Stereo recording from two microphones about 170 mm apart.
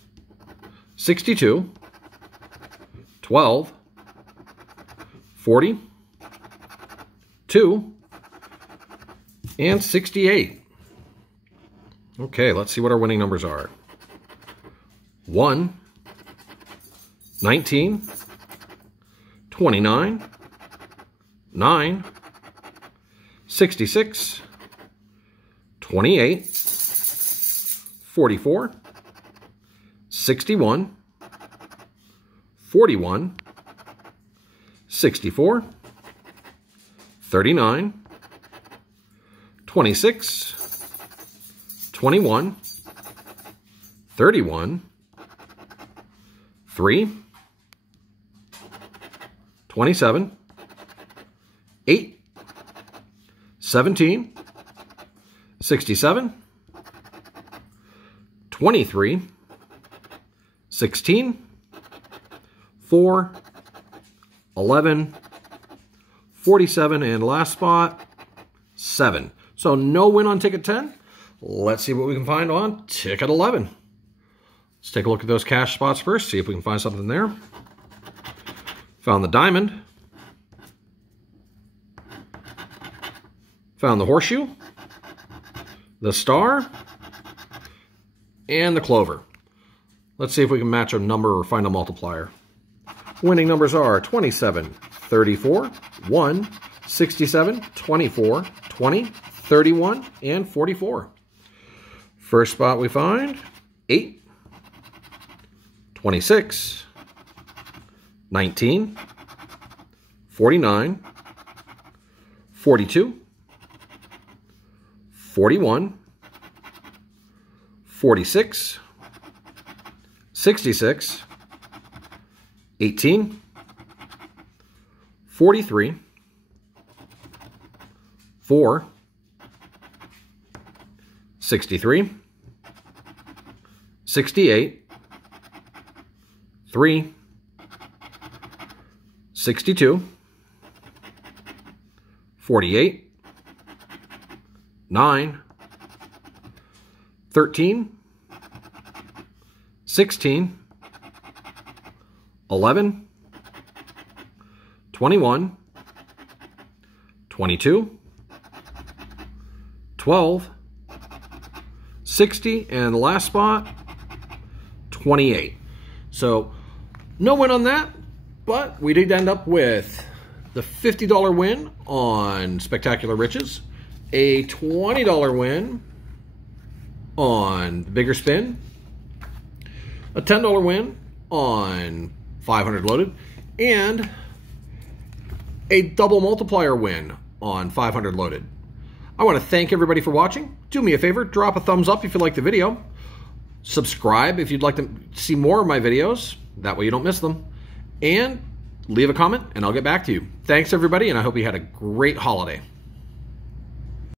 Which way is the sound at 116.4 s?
5° right (ahead or behind).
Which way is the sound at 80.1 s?
10° right (ahead or behind).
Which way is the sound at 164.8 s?
10° right (ahead or behind).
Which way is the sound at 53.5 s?
5° right (ahead or behind).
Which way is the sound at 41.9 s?
5° right (ahead or behind).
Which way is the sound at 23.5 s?
5° right (ahead or behind).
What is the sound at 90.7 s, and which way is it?
Speech, 5° left (ahead or behind).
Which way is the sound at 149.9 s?
5° right (ahead or behind).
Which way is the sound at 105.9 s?
Centre (ahead or behind).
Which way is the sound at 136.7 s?
5° right (ahead or behind).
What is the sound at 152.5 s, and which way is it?
Scratch, 5° right (ahead or behind).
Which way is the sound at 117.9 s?
5° right (ahead or behind).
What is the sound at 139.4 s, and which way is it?
Speech, 5° right (ahead or behind).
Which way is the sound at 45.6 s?
5° left (ahead or behind).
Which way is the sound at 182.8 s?
5° right (ahead or behind).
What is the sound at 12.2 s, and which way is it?
Speech, centre (ahead or behind).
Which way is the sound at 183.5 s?
20° right (ahead or behind).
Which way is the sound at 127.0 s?
10° right (ahead or behind).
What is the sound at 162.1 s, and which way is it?
A man's voice, 10° right (ahead or behind).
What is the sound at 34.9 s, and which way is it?
Pant, 5° right (ahead or behind).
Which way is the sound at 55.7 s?
5° right (ahead or behind).